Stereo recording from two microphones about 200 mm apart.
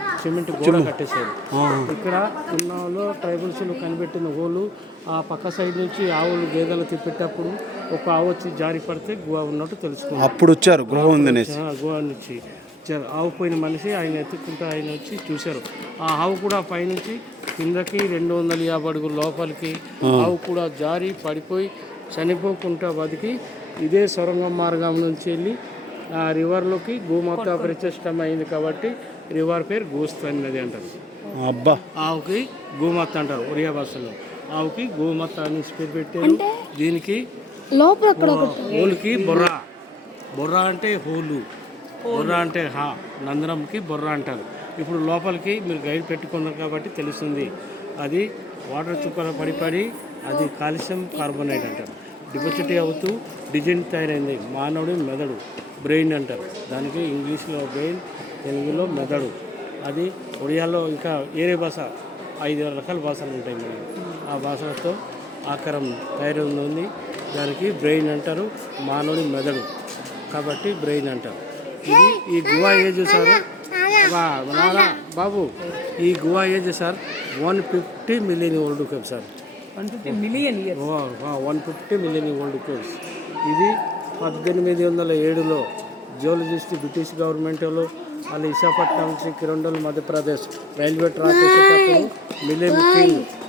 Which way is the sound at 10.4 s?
60° right (ahead or behind).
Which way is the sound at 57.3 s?
10° right (ahead or behind).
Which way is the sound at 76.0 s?
10° right (ahead or behind).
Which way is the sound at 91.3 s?
40° left (ahead or behind).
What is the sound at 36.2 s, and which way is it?
A man's voice, 25° left (ahead or behind).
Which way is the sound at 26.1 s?
10° right (ahead or behind).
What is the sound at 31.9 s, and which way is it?
A man's voice, centre (ahead or behind).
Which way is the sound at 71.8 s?
40° left (ahead or behind).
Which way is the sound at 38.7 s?
10° right (ahead or behind).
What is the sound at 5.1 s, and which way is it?
Speech, 20° right (ahead or behind).